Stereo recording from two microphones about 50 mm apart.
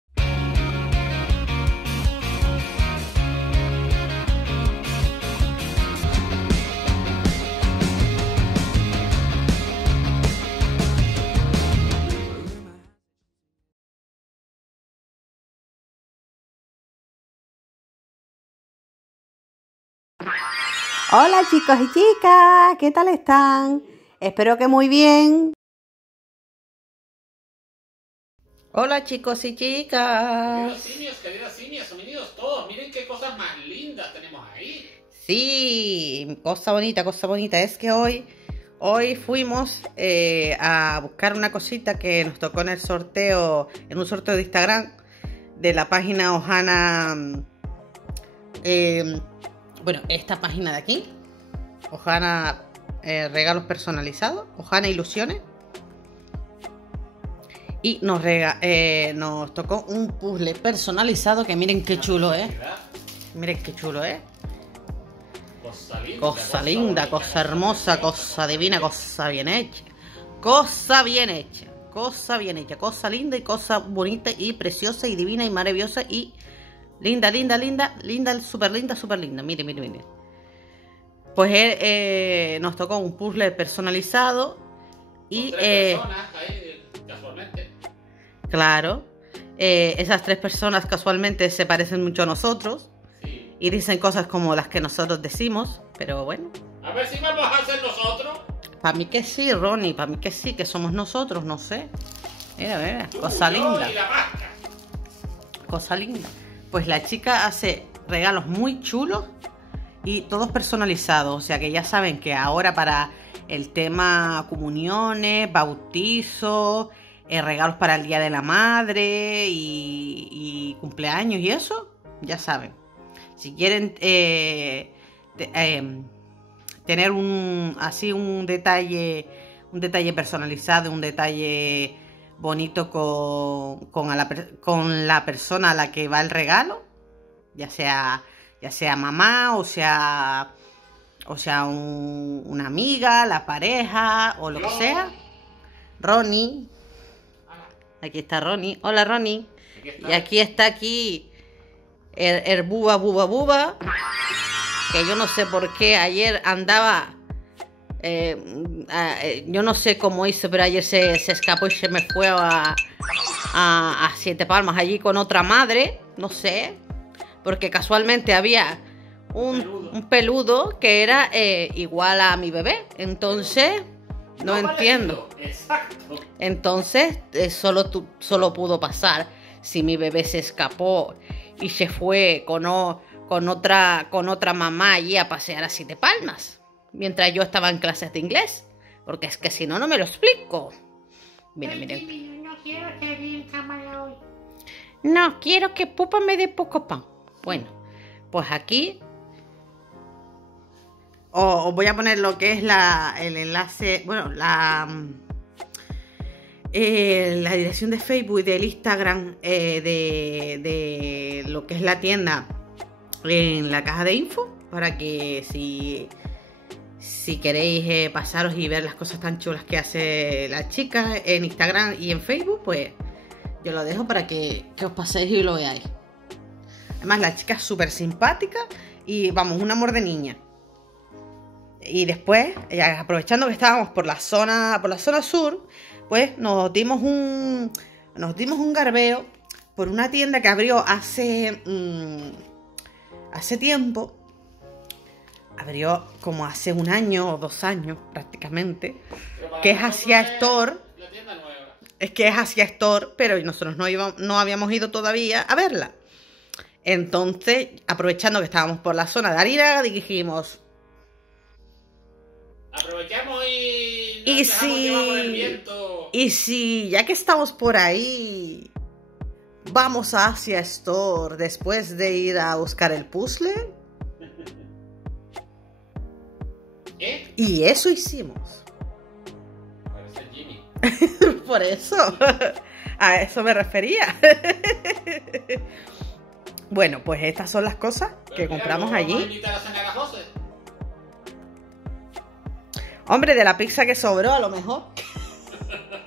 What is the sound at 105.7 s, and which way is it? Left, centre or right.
Speech, right.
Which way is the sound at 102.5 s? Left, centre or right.
Right.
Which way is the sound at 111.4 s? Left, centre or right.
Right.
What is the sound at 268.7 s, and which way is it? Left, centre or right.
Music, centre.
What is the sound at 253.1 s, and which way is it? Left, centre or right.
Speech, right.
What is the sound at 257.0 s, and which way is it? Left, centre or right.
Speech, right.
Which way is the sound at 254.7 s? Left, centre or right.
Centre.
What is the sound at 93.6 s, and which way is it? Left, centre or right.
Speech, right.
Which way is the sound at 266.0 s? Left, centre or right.
Right.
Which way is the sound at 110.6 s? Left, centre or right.
Right.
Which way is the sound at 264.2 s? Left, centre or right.
Right.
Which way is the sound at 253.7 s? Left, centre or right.
Centre.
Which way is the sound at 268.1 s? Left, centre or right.
Right.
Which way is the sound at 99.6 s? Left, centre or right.
Right.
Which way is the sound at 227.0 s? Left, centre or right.
Right.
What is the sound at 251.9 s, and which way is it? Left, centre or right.
Speech, centre.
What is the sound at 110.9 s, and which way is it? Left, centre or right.
Speech, centre.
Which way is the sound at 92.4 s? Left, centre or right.
Right.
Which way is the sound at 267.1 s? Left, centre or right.
Right.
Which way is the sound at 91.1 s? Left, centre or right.
Right.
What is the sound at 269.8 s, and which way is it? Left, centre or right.
A woman's voice, right.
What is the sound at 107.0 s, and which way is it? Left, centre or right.
Speech, right.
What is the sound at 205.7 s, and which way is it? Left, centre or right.
Speech, right.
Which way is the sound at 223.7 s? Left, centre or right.
Right.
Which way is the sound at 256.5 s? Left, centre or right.
Centre.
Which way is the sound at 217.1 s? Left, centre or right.
Right.